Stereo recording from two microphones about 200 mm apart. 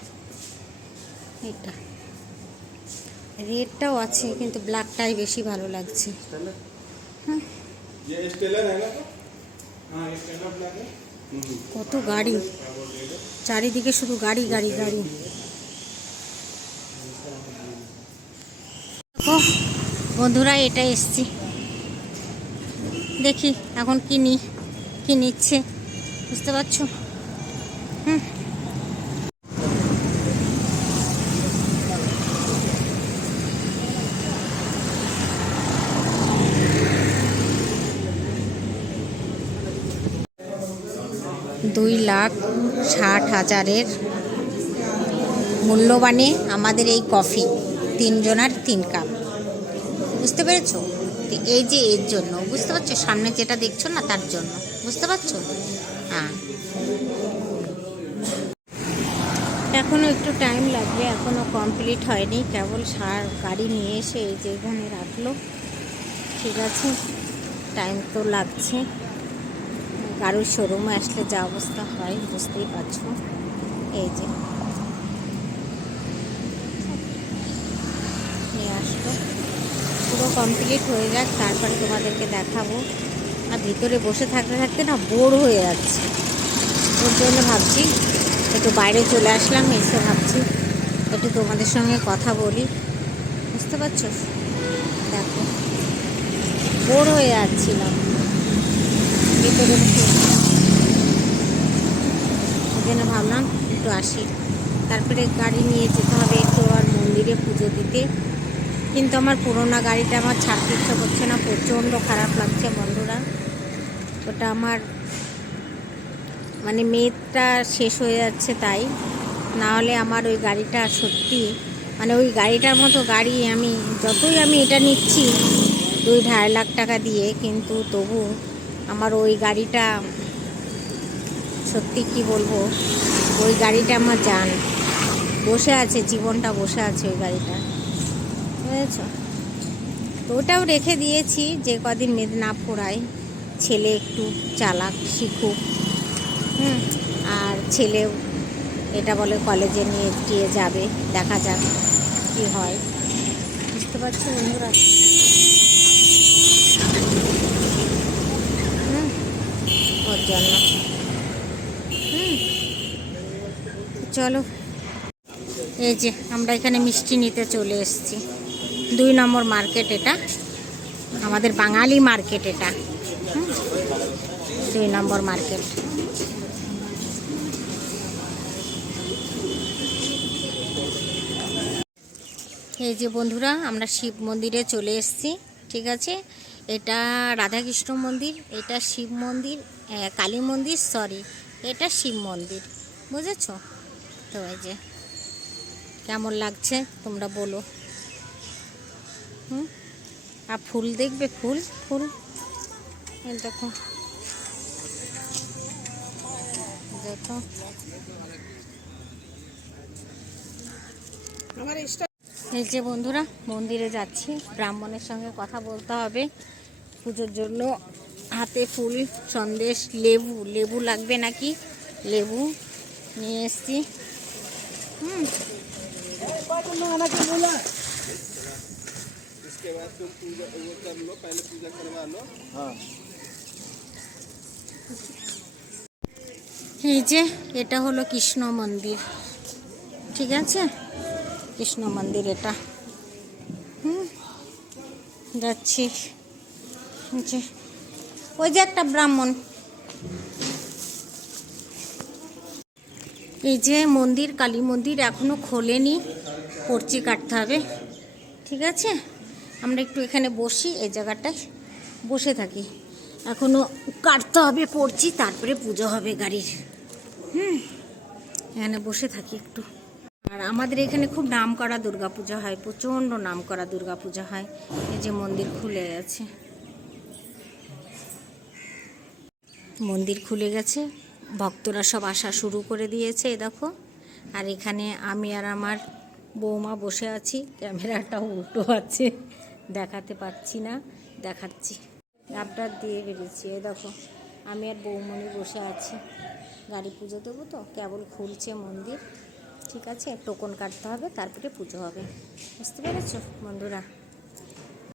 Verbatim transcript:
এটা রেডটাও আছে কিন্তু ব্ল্যাকটাই বেশি ভালো লাগছে। হ্যাঁ কত গাড়ি, চারিদিকে শুধু গাড়ি গাড়ি গাড়ি। বন্ধুরা এটা এসছি, দেখি এখন কি নি কি নিচ্ছে, বুঝতে পারছো? হুম দুই লাখ ষাট হাজারের মূল্যবানে আমাদের এই কফি, তিনজনার তিন কাপ, বুঝতে পেরেছো? এই যে এর জন্য, বুঝতে পারছো? সামনে যেটা দেখছো না তার জন্য, বুঝতে পারছো? হ্যাঁ এখনও একটু টাইম লাগবে, এখনও কমপ্লিট হয়নি, কেবল সার গাড়ি নিয়ে এসে এই যে এখানে রাখলো। ঠিক আছে, টাইম তো লাগছে। গাড়ির শোরুমে আসলে যা অবস্থা হয় বুঝতেই পারছো। এই যে নিয়ে আসলো, পুরো কমপ্লিট হয়ে যাক তারপরে তোমাদেরকে দেখাবো। আর ভিতরে বসে থাকতে থাকতে না বোর হয়ে যাচ্ছে, ওর জন্য ভাবছি একটু বাইরে চলে আসলাম। এসে ভাবছি একটু তোমাদের সঙ্গে কথা বলি, বুঝতে পারছো? দেখো বোর হয়ে যাচ্ছিলাম ভিতরে বসে, ওই জন্য ভাবলাম একটু আসি। তারপরে গাড়ি নিয়ে যেতে হবে একটু আর মন্দিরে পুজো দিতে, কিন্তু আমার পুরোনো গাড়িটা আমার ছাড়তে ইচ্ছা করছে না, প্রচণ্ড খারাপ লাগছে বন্ধুরা। ওটা আমার মানে মেদটা শেষ হয়ে যাচ্ছে, তাই না হলে আমার ওই গাড়িটা সত্যি মানে ওই গাড়িটার মতো গাড়ি আমি যতই আমি এটা নিচ্ছি দুই ঢাই লাখ টাকা দিয়ে, কিন্তু তবু আমার ওই গাড়িটা সত্যি কি বলবো, ওই গাড়িটা আমার জান, বসে আছে জীবনটা, বসে আছে ওই গাড়িটা, বুঝেছ? তো ওটাও রেখে দিয়েছি যে কদিন মেদিনীপুরায় ছেলে একটু চালাক শিখুক, হুম আর ছেলেও এটা বলে কলেজে নিয়ে গিয়ে যাবে, দেখা যাক কী হয়, বুঝতে পারছো বন্ধুরা? হুম ওর জন্য হুম চলো এই যে আমরা এখানে মিষ্টি নিতে চলে এসেছি, দুই নম্বর মার্কেট, এটা আমাদের বাঙালি মার্কেট, এটা দুই নম্বর মার্কেট। এই যে বন্ধুরা আমরা শিব মন্দিরে চলে এসেছি, ঠিক আছে। এটা রাধাকৃষ্ণ মন্দির, এটা শিব মন্দির, কালী মন্দির, সরি এটা শিব মন্দির, বুঝেছ তো। এই যে কেমন লাগছে তোমরা বলো। হুম আর ফুল দেখবে, ফুল ফুল দেখো, দেখো এই যে বন্ধুরা মন্দিরে যাচ্ছি, ব্রাহ্মণের সঙ্গে কথা বলতে হবে। পুজোর জন্য হাতে ফুল, সন্দেশ, লেবু, লেবু লাগবে নাকি, লেবু নিয়ে এসছি। হুম এই যে এটা হলো কৃষ্ণ মন্দির, ঠিক আছে, কৃষ্ণ মন্দির এটা। হুম যাচ্ছি, ওই যে একটা ব্রাহ্মণ। এই যে মন্দির, কালী মন্দির এখনো খোলেনি, পর্চি কাটতে হবে, ঠিক আছে। আমরা একটু এখানে বসি, এই জায়গাটায় বসে থাকি, এখনো কাটতে হবে পর্চি, তারপরে পুজো হবে গাড়ির। হুম এখানে বসে থাকি একটু। আর আমাদের এখানে খুব নাম করা দুর্গা পূজা হয়, প্রচণ্ড নাম করা দুর্গা পূজা হয়। এই যে মন্দির খুলে গেছে, মন্দির খুলে গেছে, ভক্তরা সব আসা শুরু করে দিয়েছে, এই দেখো। আর এখানে আমি আর আমার বৌমা বসে আছি, ক্যামেরাটা উল্টো আছে, দেখাতে পাচ্ছি না, দেখাচ্ছি, ল্যাপটপ দিয়ে বেরিয়েছি। এই দেখো আমি আর বৌমনি বসে আছি, গাড়ি পুজো দেবো তো, কেবল খুলছে মন্দির, ঠিক আছে। টোকন কাটতে হবে, তারপরে পুজো হবে, বুঝতে পেরেছো বন্ধুরা।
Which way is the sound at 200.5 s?
Centre (ahead or behind).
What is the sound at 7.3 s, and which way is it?
A woman's voice, 10° left (ahead or behind).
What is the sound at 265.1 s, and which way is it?
A woman's voice, 15° right (ahead or behind).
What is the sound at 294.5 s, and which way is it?
A woman's voice, 25° left (ahead or behind).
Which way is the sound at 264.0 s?
30° left (ahead or behind).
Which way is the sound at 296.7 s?
20° left (ahead or behind).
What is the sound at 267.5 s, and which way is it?
A woman's voice, centre (ahead or behind).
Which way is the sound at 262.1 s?
20° left (ahead or behind).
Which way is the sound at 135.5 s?
5° left (ahead or behind).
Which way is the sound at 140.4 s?
5° left (ahead or behind).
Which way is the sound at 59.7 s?
5° left (ahead or behind).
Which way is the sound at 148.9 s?
Centre (ahead or behind).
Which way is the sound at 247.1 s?
Centre (ahead or behind).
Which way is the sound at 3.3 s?
10° left (ahead or behind).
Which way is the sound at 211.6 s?
50° left (ahead or behind).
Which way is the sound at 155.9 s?
50° right (ahead or behind).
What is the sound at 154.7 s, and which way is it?
Vehicle, 55° right (ahead or behind).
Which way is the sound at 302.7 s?
30° left (ahead or behind).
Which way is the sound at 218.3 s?
10° right (ahead or behind).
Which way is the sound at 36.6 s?
50° left (ahead or behind).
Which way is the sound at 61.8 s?
5° left (ahead or behind).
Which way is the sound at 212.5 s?
Centre (ahead or behind).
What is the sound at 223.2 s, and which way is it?
A woman's voice, centre (ahead or behind).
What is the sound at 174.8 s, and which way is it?
A woman's voice, 15° right (ahead or behind).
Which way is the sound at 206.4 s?
30° left (ahead or behind).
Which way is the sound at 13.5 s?
15° left (ahead or behind).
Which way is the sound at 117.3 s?
5° left (ahead or behind).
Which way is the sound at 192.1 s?
15° right (ahead or behind).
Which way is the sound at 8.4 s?
30° right (ahead or behind).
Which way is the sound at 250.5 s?
Centre (ahead or behind).